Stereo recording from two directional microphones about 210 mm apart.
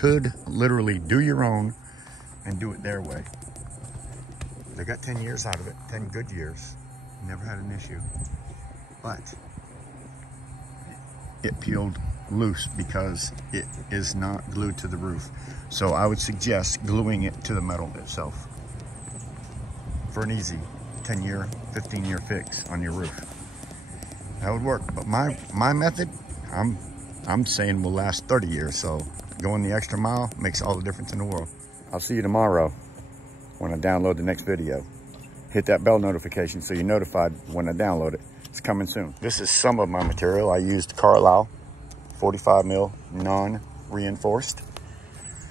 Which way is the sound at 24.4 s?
15° right (ahead or behind).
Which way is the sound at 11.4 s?
20° right (ahead or behind).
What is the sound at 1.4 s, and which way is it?
Speech, 15° right (ahead or behind).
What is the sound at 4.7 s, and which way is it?
Speech, 15° right (ahead or behind).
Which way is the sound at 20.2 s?
15° right (ahead or behind).